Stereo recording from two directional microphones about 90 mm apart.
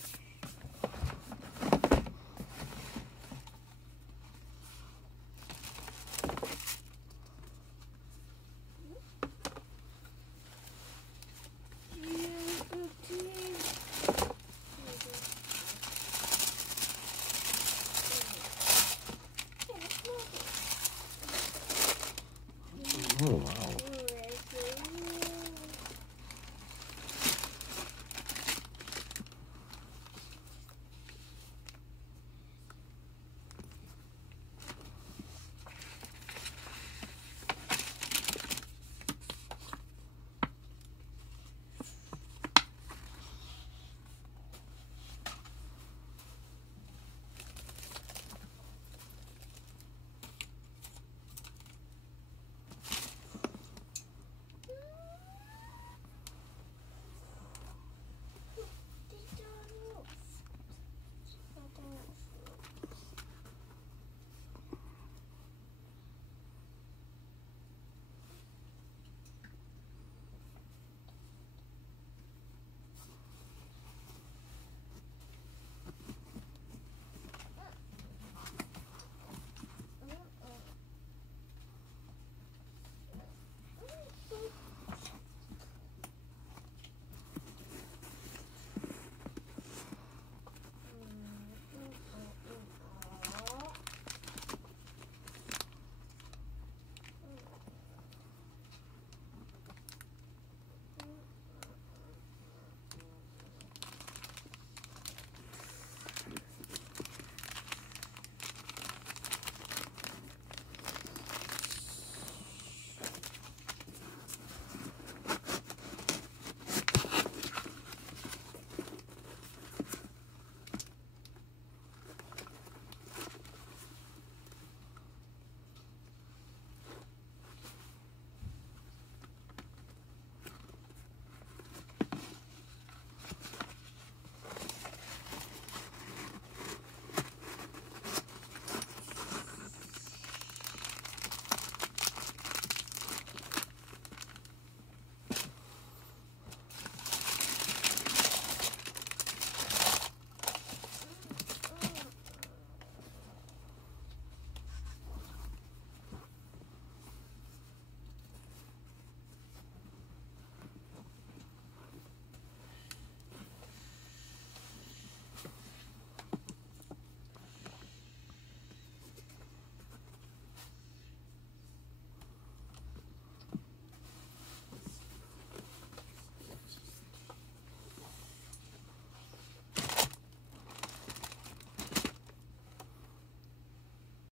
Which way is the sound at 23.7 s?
Centre (ahead or behind).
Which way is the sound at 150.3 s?
20° left (ahead or behind).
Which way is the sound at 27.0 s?
10° left (ahead or behind).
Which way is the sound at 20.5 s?
15° left (ahead or behind).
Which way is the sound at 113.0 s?
30° left (ahead or behind).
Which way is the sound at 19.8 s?
5° left (ahead or behind).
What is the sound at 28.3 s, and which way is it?
Crumpling, 5° left (ahead or behind).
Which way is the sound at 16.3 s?
30° left (ahead or behind).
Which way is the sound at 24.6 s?
25° left (ahead or behind).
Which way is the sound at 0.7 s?
10° left (ahead or behind).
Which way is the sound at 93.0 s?
25° left (ahead or behind).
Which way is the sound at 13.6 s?
5° right (ahead or behind).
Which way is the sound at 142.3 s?
35° left (ahead or behind).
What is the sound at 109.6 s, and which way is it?
Crumpling, 20° left (ahead or behind).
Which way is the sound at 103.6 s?
15° right (ahead or behind).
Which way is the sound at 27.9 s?
20° left (ahead or behind).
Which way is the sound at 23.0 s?
Centre (ahead or behind).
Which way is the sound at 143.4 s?
10° left (ahead or behind).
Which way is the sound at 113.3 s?
20° left (ahead or behind).